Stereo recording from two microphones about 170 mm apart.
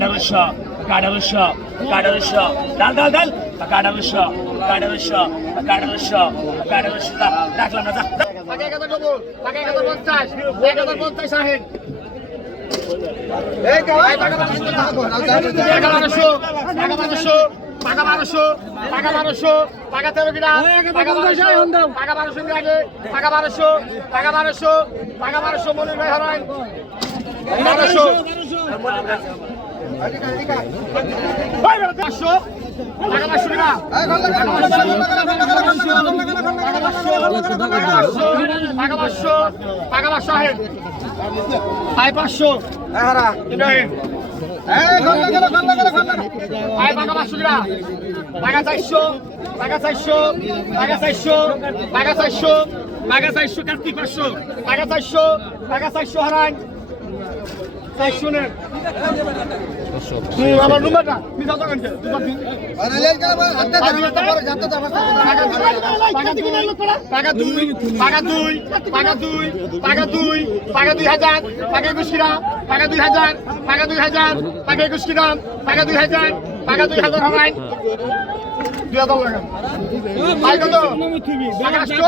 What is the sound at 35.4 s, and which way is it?
A man's voice, 20° left (ahead or behind).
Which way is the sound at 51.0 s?
10° left (ahead or behind).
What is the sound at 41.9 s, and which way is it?
Speech, 10° left (ahead or behind).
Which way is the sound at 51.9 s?
Centre (ahead or behind).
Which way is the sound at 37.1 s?
15° left (ahead or behind).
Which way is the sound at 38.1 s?
35° right (ahead or behind).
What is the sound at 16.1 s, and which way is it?
Speech, 20° left (ahead or behind).